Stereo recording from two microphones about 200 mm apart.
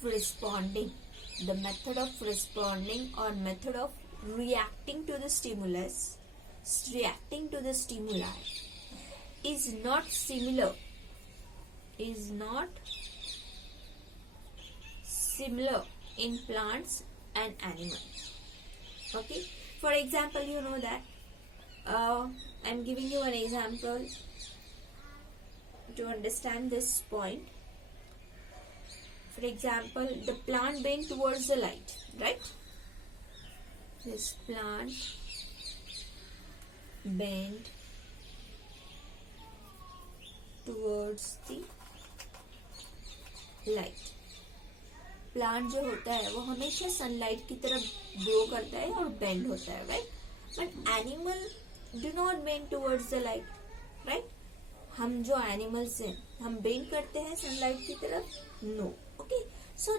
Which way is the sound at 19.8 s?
30° right (ahead or behind).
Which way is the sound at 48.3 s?
30° right (ahead or behind).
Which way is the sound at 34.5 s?
30° right (ahead or behind).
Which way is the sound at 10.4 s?
30° right (ahead or behind).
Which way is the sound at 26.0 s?
30° right (ahead or behind).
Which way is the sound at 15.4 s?
30° right (ahead or behind).